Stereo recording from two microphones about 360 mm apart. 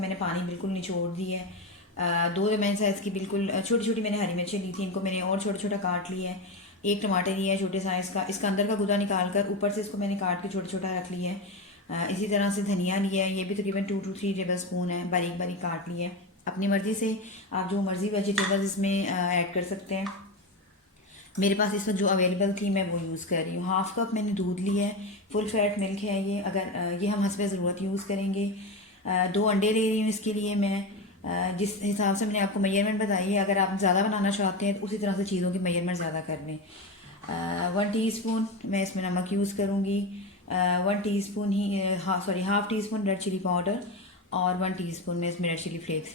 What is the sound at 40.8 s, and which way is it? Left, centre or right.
Speech, centre.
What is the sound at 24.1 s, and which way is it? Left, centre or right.
A woman's voice, centre.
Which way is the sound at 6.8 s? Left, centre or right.
Centre.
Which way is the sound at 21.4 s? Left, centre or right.
Left.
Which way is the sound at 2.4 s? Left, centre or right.
Centre.